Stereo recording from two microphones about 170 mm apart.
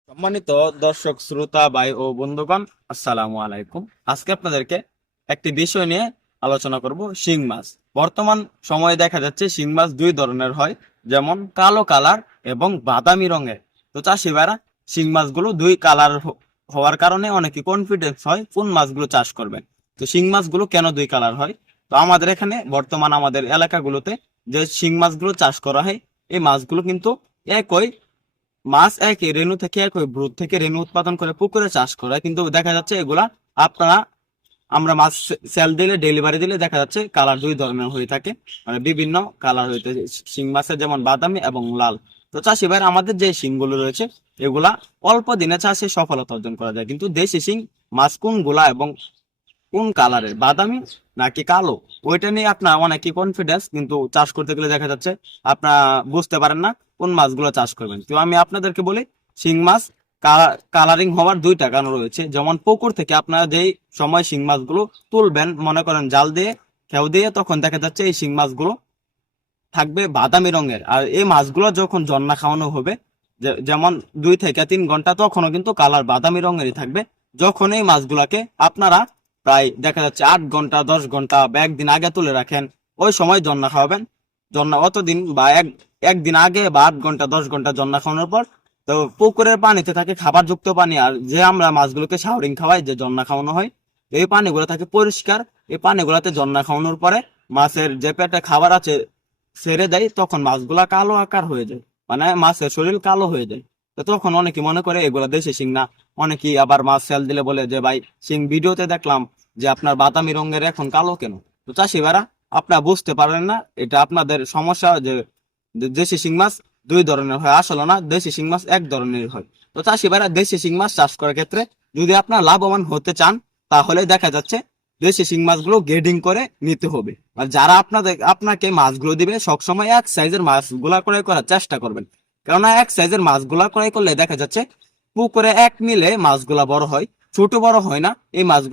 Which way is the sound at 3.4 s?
20° right (ahead or behind).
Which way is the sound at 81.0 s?
25° right (ahead or behind).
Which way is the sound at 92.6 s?
20° right (ahead or behind).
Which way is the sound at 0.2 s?
50° left (ahead or behind).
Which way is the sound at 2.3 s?
5° left (ahead or behind).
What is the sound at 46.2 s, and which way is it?
Speech, 20° right (ahead or behind).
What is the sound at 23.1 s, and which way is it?
A man's voice, 25° right (ahead or behind).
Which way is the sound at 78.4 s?
25° right (ahead or behind).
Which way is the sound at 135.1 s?
15° right (ahead or behind).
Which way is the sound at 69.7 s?
20° right (ahead or behind).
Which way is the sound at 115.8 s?
20° right (ahead or behind).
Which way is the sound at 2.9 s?
10° right (ahead or behind).